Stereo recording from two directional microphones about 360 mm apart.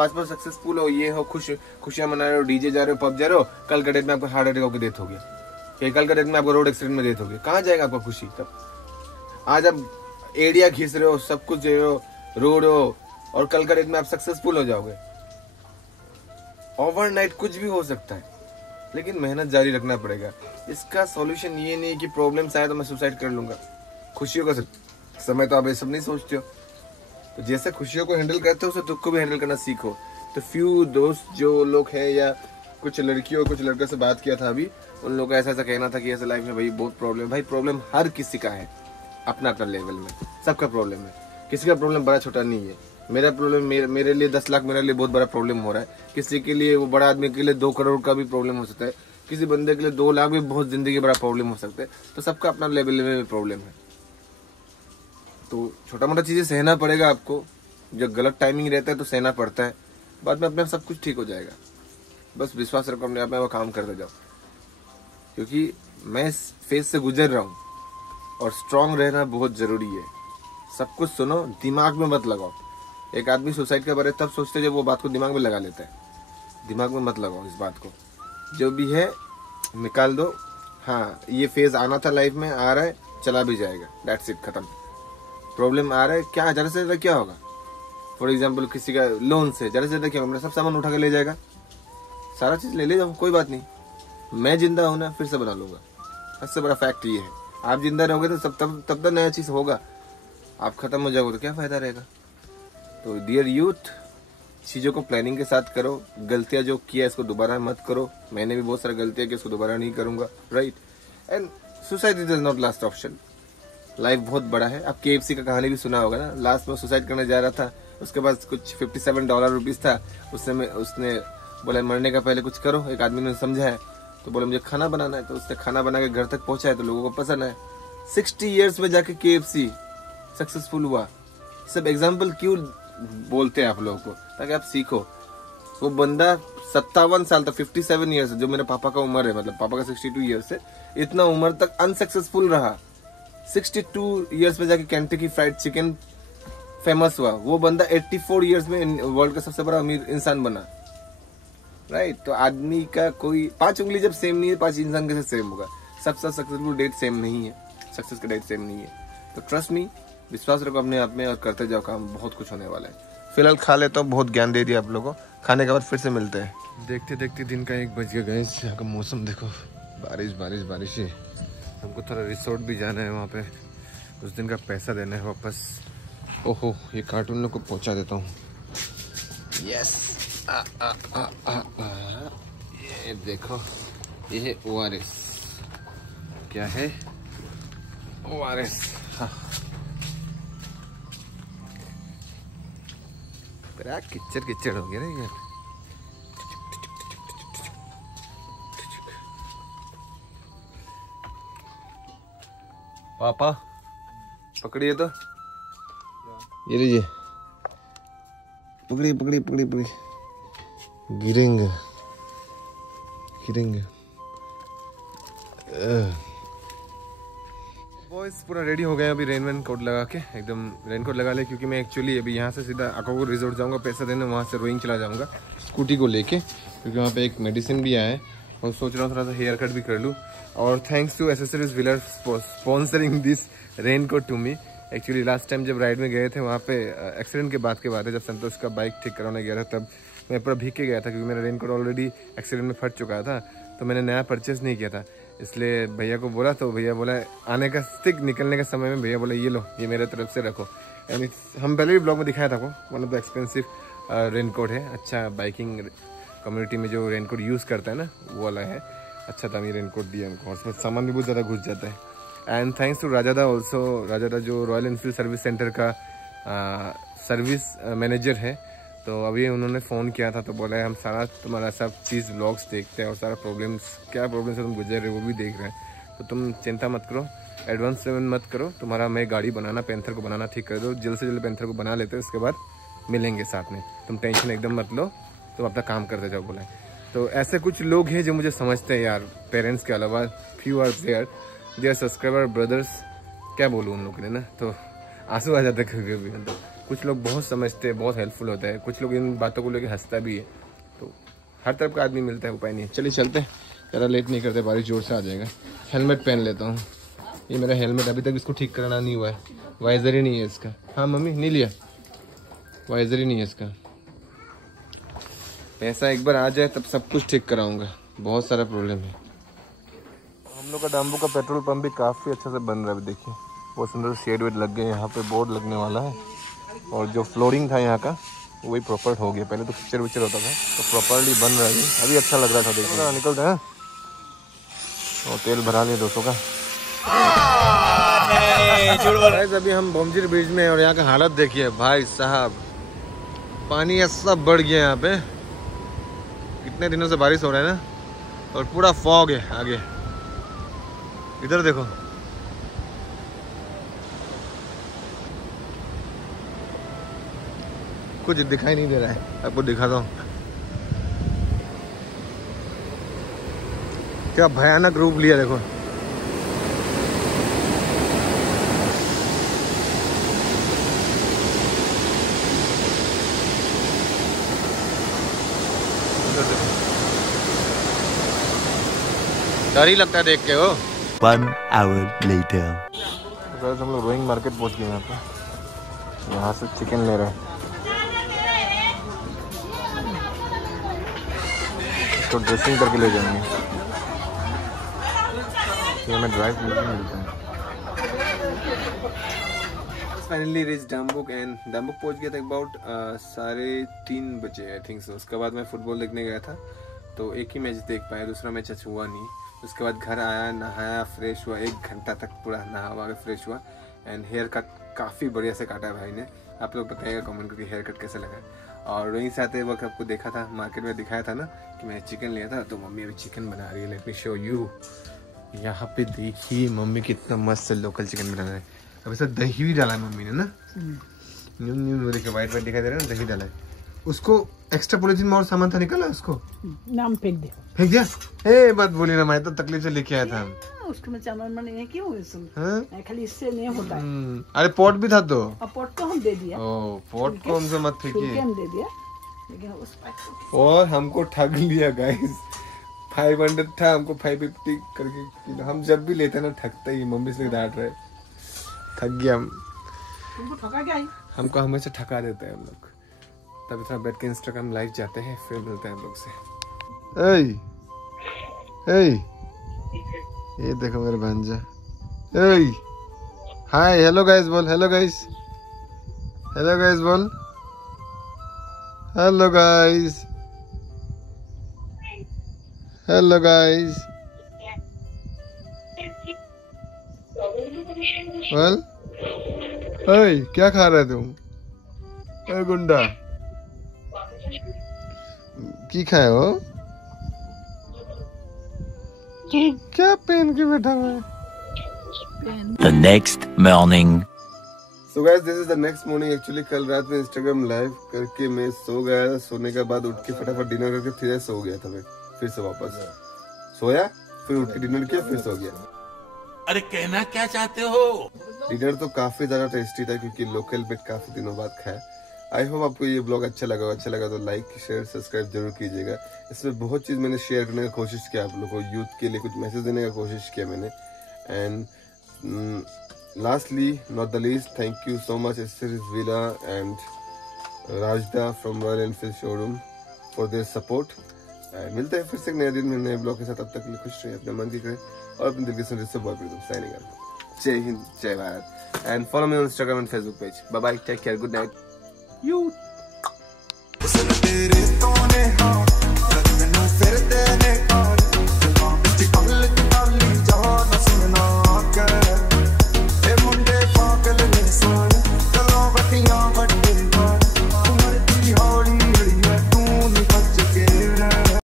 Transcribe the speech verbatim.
आज पर सक्सेसफुल हो, ये हो, खुश खुशियां मना रहे हो, डीजे जा रहे हो, पब जा रहे हो, कल का डेट में आपको हार्ट अटैक होकर डेथ हो गया, कल का डेट में आपको रोड एक्सीडेंट में डेथ हो गया, कहाँ जाएगा आपका खुशी तब? आज आप एडिया खींच रहे हो, सब कुछ दे रहे हो, रो रहे हो, और कल का डेट में आप सक्सेसफुल हो जाओगे। ओवरनाइट कुछ भी हो सकता है, लेकिन मेहनत जारी रखना पड़ेगा। इसका सॉल्यूशन ये नहीं है कि प्रॉब्लम्स आए तो मैं सुसाइड कर लूंगा। खुशियों का समय तो आप ये सब नहीं सोचते हो, तो जैसे खुशियों को हैंडल करते हो उसे दुख को भी हैंडल करना सीखो। तो फ्यू दोस्त जो लोग हैं, या कुछ लड़कियों कुछ लड़कों से बात किया था अभी, उन लोगों का ऐसा ऐसा कहना था कि ऐसा लाइफ में भाई बहुत प्रॉब्लम। भाई प्रॉब्लम हर किसी का है, अपना अपना लेवल में सबका प्रॉब्लम है, किसी का प्रॉब्लम बड़ा छोटा नहीं है। मेरा प्रॉब्लम मेरे, मेरे लिए दस लाख मेरे लिए बहुत बड़ा प्रॉब्लम हो रहा है, किसी के लिए वो बड़ा आदमी के लिए दो करोड़ का भी प्रॉब्लम हो सकता है, किसी बंदे के लिए दो लाख भी बहुत जिंदगी बड़ा प्रॉब्लम हो सकता है। तो सबका अपना लेवल में प्रॉब्लम है, तो छोटा मोटा चीजें सहना पड़ेगा आपको। जब गलत टाइमिंग रहता है तो सहना पड़ता है, बाद में अपने सब कुछ ठीक हो जाएगा। बस विश्वास रखो अपने आप में, वो काम करते जाओ, क्योंकि मैं इस फेज से गुजर रहा हूँ और स्ट्रांग रहना बहुत जरूरी है। सब कुछ सुनो, दिमाग में मत लगाओ। एक आदमी सुसाइड के बारे में तब सोचते है जब वो बात को दिमाग में लगा लेता है। दिमाग में मत लगाओ इस बात को, जो भी है निकाल दो। हाँ, ये फेज आना था लाइफ में, आ रहा है, चला भी जाएगा, दैट्स इट, खत्म। प्रॉब्लम आ रहा है, क्या ज्यादा से ज्यादा क्या होगा? फॉर एग्जाम्पल किसी का लोन से ज्यादा से ज्यादा क्या होगा? मेरा सब सामान उठा के ले जाएगा, सारा चीज ले ले जाओ, कोई बात नहीं, मैं जिंदा हूं ना, फिर से बना लूंगा। सबसे बड़ा फैक्ट ये है, आप जिंदा रहोगे तो सब तब तब तक नया चीज होगा। आप खत्म हो जाओगे तो क्या फायदा रहेगा? तो डियर यूथ, चीजों को प्लानिंग के साथ करो। गलतियां जो किया इसको दोबारा मत करो। मैंने भी बहुत सारी गलतियां की, इसको दोबारा नहीं करूंगा, right. And suicide is not last option. Life बहुत बड़ा है। आप के एफ सी का कहानी भी सुना होगा ना, लास्ट में सुसाइड करने जा रहा था, उसके पास कुछ सत्तावन डॉलर रुपीस था, उसने उसने बोला मरने का पहले कुछ करो। एक आदमी ने समझा है तो बोला मुझे खाना बनाना है, तो उसने खाना बना के घर तक पहुंचा है, तो लोगों को पसंद है। सिक्सटी इयर्स में जाके के एफ सी सक्सेसफुल हुआ। सब एग्जाम्पल क्यों बोलते हैं आप लोगों को, ताकि आप सीखो। वो बंदा सत्तावन साल तक, फिफ्टी सेवन ईयर्स, जो मेरे पापा का उम्र है, मतलब पापा का सिक्सटी टू ईयर्स है, इतना उम्र तक अनसक्सेसफुल रहा। सिक्सटी टू ईयर्स में जाके केंटकी फ्राइड चिकन फेमस हुआ। वो बंदा चौरासी इयर्स में वर्ल्ड का सबसे बड़ा अमीर इंसान बना। राइट। तो आदमी का कोई पांच उंगली जब सेम नहीं है, पांच इंसान कैसे सेम होगा? सबसे सक्सेसफुल डेट सेम नहीं है, सक्सेस का डेट सेम नहीं है। तो ट्रस्ट मी, विश्वास रखो अपने आप में और करते जाओ काम, बहुत कुछ होने वाला है। फिलहाल खा लेता हूँ, बहुत ज्ञान दे दिया आप लोगों को। खाने के बाद फिर से मिलते हैं। देखते देखते दिन का एक बज गया गैस। यहाँ का मौसम देखो, बारिश बारिश बारिश है। हमको थोड़ा रिसोर्ट भी जाना है, वहाँ पे उस दिन का पैसा देना है वापस। ओहो, ये कार्टून लोग को पहुँचा देता हूँ। यस, आ, आ, आ, आ, आ, ये देखो, ये है ओ आर एस। क्या है ओ आर एस? हाँ, किच्चड़ किच्चड़ हो गया ना यार। पापा पकड़िए तो, ये लीजिए, पकड़िए पकड़िए पकड़िए पकड़िए, गिरेंगे गिरेंगे। बॉयज पूरा रेडी हो गए अभी, रेन वैन कोट लगा के, एकदम रेन कोट लगा ले, क्योंकि मैं एक्चुअली अभी यहाँ से सीधा अकोगो रिजोर्ट जाऊँगा पैसा देने, वहाँ से रोइंग चला जाऊँगा स्कूटी को लेके, क्योंकि वहाँ पे एक मेडिसिन भी आया है और सोच रहा हूँ थोड़ा सा हेयर कट भी कर लूँ। और thanks to accessories wheeler sponsoring this rain coat to me. Actually last time जब राइड में गए थे वहाँ पे एक्सीडेंट के बाद के बाद है, जब संतोष का बाइक ठीक कराने गया था तब मैं पूरा भीग के गया था, क्योंकि मेरा रेन कोट ऑलरेडी एक्सीडेंट में फट चुका था, तो मैंने नया परचेस नहीं किया था। इसलिए भैया को बोला, तो भैया बोला आने का स्टिक निकलने के समय में भैया बोला ये लो, ये मेरे तरफ से रखो। एंड हम पहले भी ब्लॉग में दिखाया था आपको, one of the expensive rain coat है। अच्छा, बाइकिंग कम्युनिटी में जो रेन कोट यूज़ करता है ना, वो वाला है। अच्छा था, ये रेन कोट दिया हमको, उसमें सामान भी बहुत ज़्यादा घुस जाता है। एंड थैंक्स टू राजादा ऑल्सो, राजादा जो रॉयल एनफील्ड सर्विस सेंटर का सर्विस मैनेजर है, तो अभी उन्होंने फ़ोन किया था, तो बोला है हम सारा तुम्हारा सब चीज़ व्लॉग्स देखते हैं और सारा प्रॉब्लम्स, क्या प्रॉब्लम से तुम गुजर रहे हो वो भी देख रहे हैं, तो तुम चिंता मत करो, एडवांस पेमेंट मत करो, तुम्हारा मैं गाड़ी बनाना, पैंथर को बनाना ठीक कर दो, जल्द से जल्द पैंथर को बना लेते हैं, उसके बाद मिलेंगे साथ में, तुम टेंशन एकदम मत लो, तुम अपना काम करते जाओ बोला है। तो ऐसे कुछ लोग हैं जो मुझे समझते हैं यार, पेरेंट्स के अलावा, few are there there subscriber brothers, क्या बोलूँ उन लोग के लिए ना, तो आंसू आ जाता है कभी। तो कुछ लोग बहुत समझते हैं, बहुत हेल्पफुल होता है, कुछ लोग इन बातों को लेकर हंसता भी है, तो हर तरफ का आदमी मिलता है, उपाय नहीं है। चलिए चलते, ज़्यादा लेट नहीं करते, बारिश जोर से आ जाएगा। हेलमेट पहन लेता हूँ। ये मेरा हेलमेट अभी तक इसको ठीक कराना नहीं हुआ है, वाइजर ही नहीं है इसका। हाँ मम्मी नहीं लिया, वाइजर ही नहीं है इसका। पैसा एक बार आ जाए तब सब कुछ ठीक कराऊंगा, बहुत सारा प्रॉब्लम है। हम लोग का डाम्बू का पेट्रोल पंप भी काफ़ी अच्छा से बन रहा है। देखिए बहुत सुंदर शेड वेड लग गए, यहाँ पे बोर्ड लगने वाला है। और जो फ्लोरिंग था यहाँ का वही प्रॉपर हो गया, पहले तो पिक्चर विक्चर होता था, तो प्रॉपरली बन रहा है। अभी अच्छा लग रहा था देखने, निकलता है। और तेल भरा लिया दो सौ का। अभी हम बोमजीर ब्रिज में, और यहाँ का हालत देखिए भाई साहब, पानी सब बढ़ गया यहाँ पे। कितने दिनों से बारिश हो रहा है ना, और पूरा फॉग है आगे। इधर देखो, कुछ दिखाई नहीं दे रहा है, आपको दिखाता हूँ। क्या भयानक रूप लिया देखो। डर ही लगता है देख के। वो One hour later. हम लोग रोइंग मार्केट पहुंच गए। यहाँ पे यहाँ से चिकन ले रहे हैं, इसको ड्रेसिंग करके ले जाएंगे। ये हमें ड्राई फ्रूट मिलता है। फाइनली रीच डाम्बुक एंड डाम्बुक पहुंच गया था अबाउट साढ़े तीन बजे आई थिंक सो। उसके बाद मैं फुटबॉल देखने गया था, तो एक ही मैच देख पाया, दूसरा मैच अच्छा हुआ नहीं। उसके बाद घर आया, नहाया, फ्रेश हुआ, एक घंटा तक पूरा नहा हुआ के फ्रेश हुआ। एंड हेयर कट काफ़ी बढ़िया से काटा है भाई ने। आप लोग बताइएगा कमेंट करके हेयर कट कैसा लगा। और वहीं से आते वक्त आपको देखा था, मार्केट में दिखाया था ना कि मैं चिकन लिया था, तो मम्मी अभी चिकन बना रही है। Let me show you. यहाँ पे देखिए मम्मी कितना मस्त से लोकल चिकन बना रहा है। अब इसमें दही भी डाला है मम्मी ने ना, देखिए वाइट वाइट दिखाई दे रहा है ना, दही डाला है। उसको एक्स्ट्रा पॉलिथीन में और सामान था, निकाला उसको, नाम फेंक दिया। फेंक दिया? ए बात बोली ना, मैं तो तकलीफ से लेके आया था। उसको में चावल मैंने क्यों है, खाली इससे नहीं होता है। अरे पॉट भी था तो पॉट तो हम दे दिया। ओ पॉट को हमसे मत फेंकिए, हम दे दिया। लेकिन उस और हमको ठग लिया गाइस। फाइव हंड्रेड था, हमको फाइव फिफ्टी करके। हम जब भी लेते ना ठगता ही, मम्मी से डांट रहे, ठग गया हम। तुमको ठगा क्या? हमको हमेशा ठगा देते हैं हम लोग। तब इतना बैठ के इंस्टाग्राम लाइव जाते हैं, फिर मिलते हैं हम लोग से। ए, ए, ये देखो मेरे भांजा। ए, हाय, हेलो गाइस बोल, हेलो गाइस, हेलो गाइस बोल, हेलो गाइस, हेलो गाइस बोल। ए, क्या खा रहे तुम? ए गुंडा की खाए हो? क्या पेन के बैठा हुआ है? The next morning. So guys, this is the next morning. Actually कल रात में Instagram live करके मैं सो गया था। सोने के बाद उठ के फटाफट डिनर करके फिर सो गया था मैं। फिर से वापस सोया, फिर उठ के डिनर किया, फिर सो गया। अरे कहना क्या चाहते हो? डिनर तो काफी ज्यादा टेस्टी था क्योंकि लोकल मीट काफी दिनों बाद खाया। आई होप आपको ये ब्लॉग अच्छा लगा। अच्छा लगा तो लाइक शेयर सब्सक्राइब जरूर कीजिएगा। इसमें बहुत चीज़ मैंने शेयर करने की कोशिश किया, आप लोगों को यूथ के लिए कुछ मैसेज देने का कोशिश किया मैंने। And lastly not the least, thank you so much accessories villa and Rajda from royal Enfield showroom for their support. मिलते हैं फिर से नए दिन में नए ब्लॉग के साथ। तब तक के लिए खुश रहिए, अपने मन की करें और अपने दिल की सुन से बॉयफ्रेंड साइनिंग आउट। जय हिंद, जय Bharat and follow me on Instagram and Facebook page. Bye bye, take care, good night. You तेरे तो ने हाँ मैनू फिर देने काल जब कल कली जान सुना कर ए मुंडे पागल ने सान चलो बटियां बटे उमर दी हौली हड़ी है तू नहीं बच के रह।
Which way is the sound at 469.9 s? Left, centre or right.
Centre.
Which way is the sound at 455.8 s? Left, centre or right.
Centre.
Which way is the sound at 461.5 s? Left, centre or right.
Left.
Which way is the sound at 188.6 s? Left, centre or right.
Centre.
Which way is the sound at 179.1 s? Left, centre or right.
Centre.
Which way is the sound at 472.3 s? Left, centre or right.
Centre.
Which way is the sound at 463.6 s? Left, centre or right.
Centre.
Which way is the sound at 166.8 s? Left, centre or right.
Centre.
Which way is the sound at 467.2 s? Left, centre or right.
Centre.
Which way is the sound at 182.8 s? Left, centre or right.
Centre.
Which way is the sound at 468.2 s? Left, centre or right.
Centre.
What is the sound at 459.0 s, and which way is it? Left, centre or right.
Speech, centre.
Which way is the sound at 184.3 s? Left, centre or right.
Centre.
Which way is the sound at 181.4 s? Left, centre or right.
Centre.